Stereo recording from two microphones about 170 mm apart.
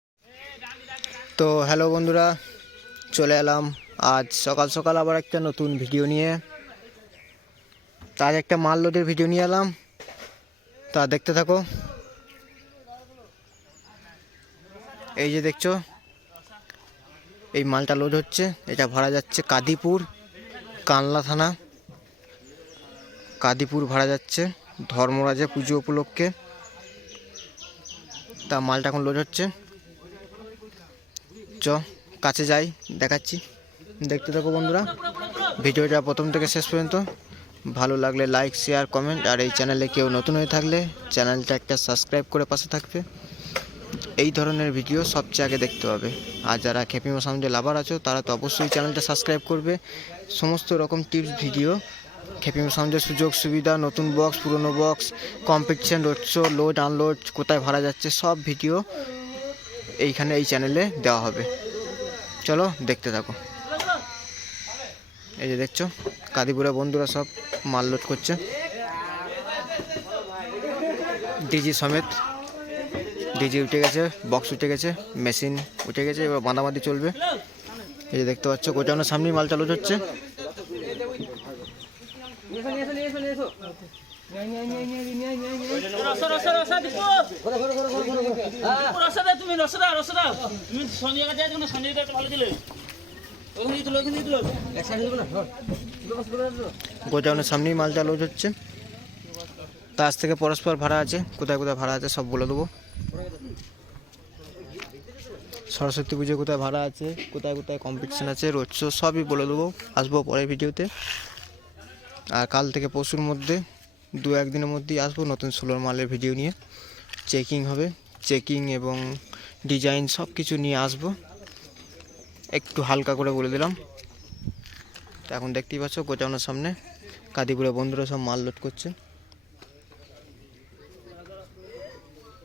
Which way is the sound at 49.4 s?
35° left (ahead or behind).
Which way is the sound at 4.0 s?
10° left (ahead or behind).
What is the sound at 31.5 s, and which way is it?
Speech, centre (ahead or behind).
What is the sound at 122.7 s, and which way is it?
Speech, centre (ahead or behind).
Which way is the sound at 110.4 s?
40° left (ahead or behind).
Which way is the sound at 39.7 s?
15° left (ahead or behind).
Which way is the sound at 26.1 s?
5° left (ahead or behind).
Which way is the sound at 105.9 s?
30° right (ahead or behind).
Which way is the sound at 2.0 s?
30° left (ahead or behind).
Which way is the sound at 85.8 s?
15° right (ahead or behind).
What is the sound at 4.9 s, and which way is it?
Speech, 20° right (ahead or behind).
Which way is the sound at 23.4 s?
5° left (ahead or behind).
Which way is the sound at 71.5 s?
15° right (ahead or behind).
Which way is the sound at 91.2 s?
35° right (ahead or behind).